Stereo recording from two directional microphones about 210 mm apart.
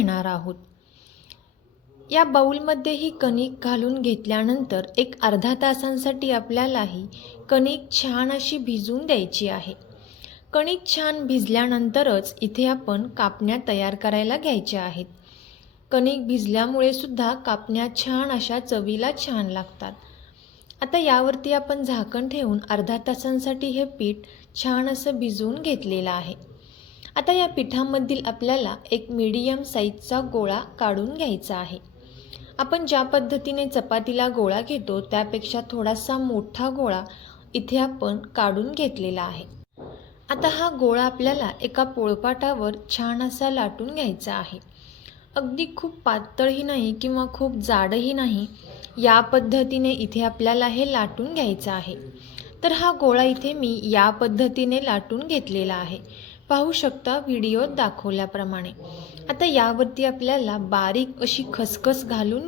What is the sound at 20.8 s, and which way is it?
A woman's voice, 35° left (ahead or behind).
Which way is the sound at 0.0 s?
40° left (ahead or behind).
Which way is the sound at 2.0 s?
35° left (ahead or behind).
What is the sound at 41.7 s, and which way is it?
A woman's voice, 40° left (ahead or behind).